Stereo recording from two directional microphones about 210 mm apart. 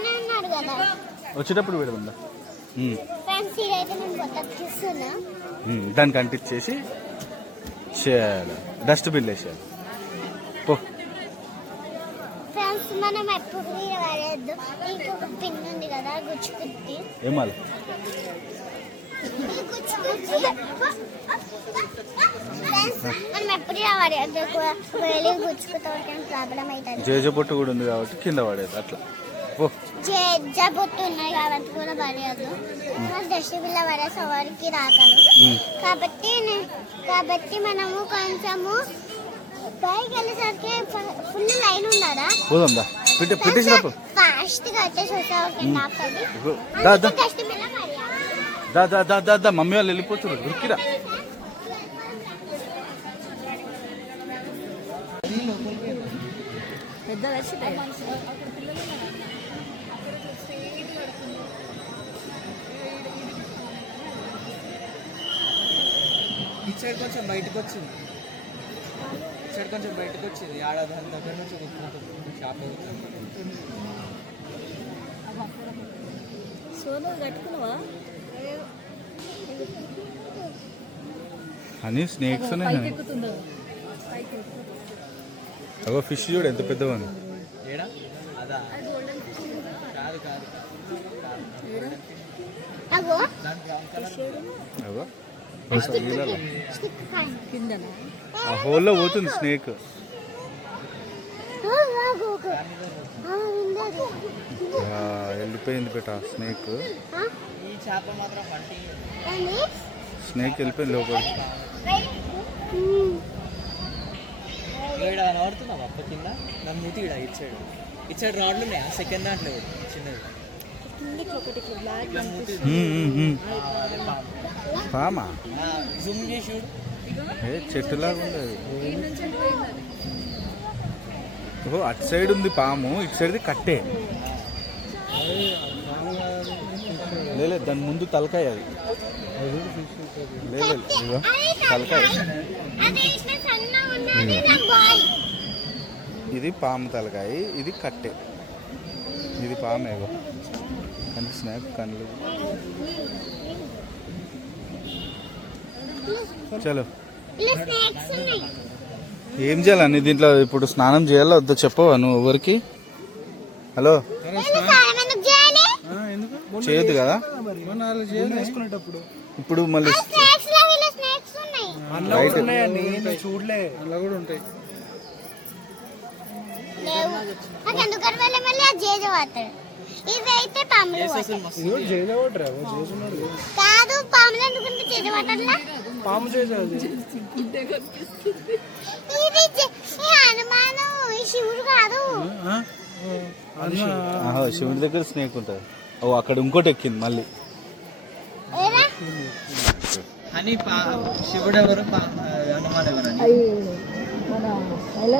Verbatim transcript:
వచ్చేటప్పుడు పెడదా దానికి అంటించేసి చేయాలి, డస్ట్బిన్ వేసేయాలి. పో ఏమాలి జేజబొట్టు కూడా ఉంది కాబట్టి కింద పడేది అట్లా. జేజబొట్టు ఉన్నాయి కాబట్టి కూడా పడేయద్దు. డస్ట్బిన్ లో పడేసి ఎవరికి రాకను కాబట్టి కాబట్టి మనము కొంచెము పైకి వెళ్ళేసరికి ఫుల్ లైన్ ఉన్నారా ఫాస్ట్ గా వచ్చేసి వస్తా. మమ్మీ వాళ్ళు వెళ్ళిపోతున్నారు ఉరికిరా. ఇచ్చాడు కొంచెం బయటకు వచ్చింది, ఇచ్చాడు కొంచెం బయటకు వచ్చింది. ఆడదాని దగ్గర నుంచి షాప్ సోను కట్టుకున్నావా అని స్నేక్స్ అగో ఫిష్ చూడు ఎంత పెద్దగా ఉంది. ఆ హోల్లో పోతుంది స్నేక్. వెళ్ళిపోయింది బేట స్నేక్. స్నేక్ వెళ్ళిపోయింది లోపలికి. నోడుతున్నావు అప్ప కింద నన్ను మూతి ఇచ్చాడు ఇచ్చాడు రాడ్లు ఉన్నాయా సెకండ్ దాంట్లో చిన్నది జూమ్ చేసి చెట్టులాగా ఉండేది. ఓహో అటు సైడ్ ఉంది పాము, ఇటు సైడ్ది కట్టే. లేదు దాని ముందు తలకాయ అది. లేదు ఇగో తలకాయ, ఇది పాము తలకాయ, ఇది కట్టె. ఇది పామేగో కనిపిస్తున్నాయి కళ్ళు. చలో ఏం చేయాలని దీంట్లో ఇప్పుడు స్నానం చేయాలో వద్దా చెప్పవా నువ్వు ఎవరికి? హలో చేయొద్దు కదా ఇప్పుడు మళ్ళీ చూడలే అలా కూడా ఉంటాయి. పాము శివుడి దగ్గర స్నేక్ ఉంటుంది. ఓ అక్కడ ఇంకోటి ఎక్కింది మళ్ళీ. శివుడు ఎవరు హనుమాన్ ఎవరు?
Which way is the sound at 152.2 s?
30° left (ahead or behind).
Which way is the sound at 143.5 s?
25° right (ahead or behind).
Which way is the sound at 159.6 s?
Centre (ahead or behind).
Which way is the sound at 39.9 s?
10° left (ahead or behind).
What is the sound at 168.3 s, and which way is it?
Speech, 40° left (ahead or behind).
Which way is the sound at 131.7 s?
10° left (ahead or behind).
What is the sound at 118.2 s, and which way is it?
Speech, 40° right (ahead or behind).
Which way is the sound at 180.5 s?
Centre (ahead or behind).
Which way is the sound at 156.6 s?
10° left (ahead or behind).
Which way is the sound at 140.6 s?
20° right (ahead or behind).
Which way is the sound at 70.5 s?
45° right (ahead or behind).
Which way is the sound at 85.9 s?
10° right (ahead or behind).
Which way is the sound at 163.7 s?
15° left (ahead or behind).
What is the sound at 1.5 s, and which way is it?
Speech, 20° left (ahead or behind).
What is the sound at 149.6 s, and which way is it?
Speech, centre (ahead or behind).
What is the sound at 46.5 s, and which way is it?
Speech, 10° left (ahead or behind).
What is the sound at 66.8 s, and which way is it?
Speech, 45° right (ahead or behind).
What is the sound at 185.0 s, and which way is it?
Speech, centre (ahead or behind).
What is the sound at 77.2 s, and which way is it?
Speech, 60° left (ahead or behind).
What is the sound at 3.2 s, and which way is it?
Children playing, 5° left (ahead or behind).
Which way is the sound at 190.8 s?
10° left (ahead or behind).